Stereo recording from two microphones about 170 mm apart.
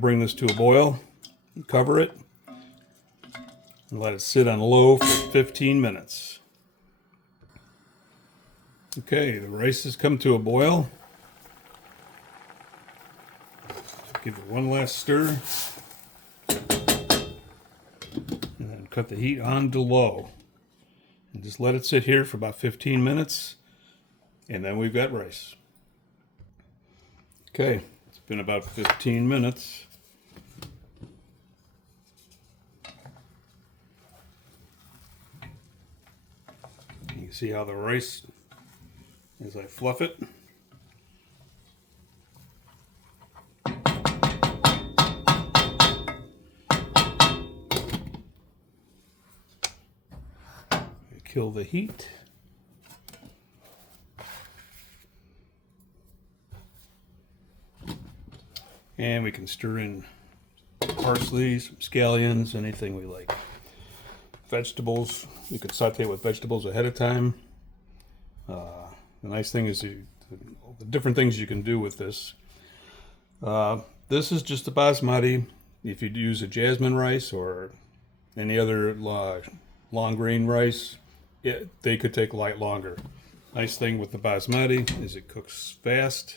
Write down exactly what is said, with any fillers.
Bring this to a boil, cover it, and let it sit on low for fifteen minutes. Okay, the rice has come to a boil. Give it one last stir. And then cut the heat on to low. And just let it sit here for about fifteen minutes. And then we've got rice. Okay, it's been about fifteen minutes. You can see how the rice, as I fluff it, kill the heat. And we can stir in parsley, some scallions, anything we like. Vegetables, you could saute with vegetables ahead of time. Uh, the nice thing is the, the different things you can do with this. Uh, this is just the basmati. If you use a jasmine rice or any other uh, long grain rice, it, they could take a lot longer. Nice thing with the basmati is it cooks fast.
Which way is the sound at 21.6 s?
40° left (ahead or behind).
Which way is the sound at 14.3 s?
65° left (ahead or behind).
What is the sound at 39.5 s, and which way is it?
Speech, 65° left (ahead or behind).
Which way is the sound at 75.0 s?
15° left (ahead or behind).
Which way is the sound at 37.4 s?
75° left (ahead or behind).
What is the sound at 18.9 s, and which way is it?
Speech, 60° left (ahead or behind).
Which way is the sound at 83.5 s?
60° left (ahead or behind).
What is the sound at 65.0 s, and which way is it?
Speech, 25° left (ahead or behind).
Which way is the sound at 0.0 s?
45° left (ahead or behind).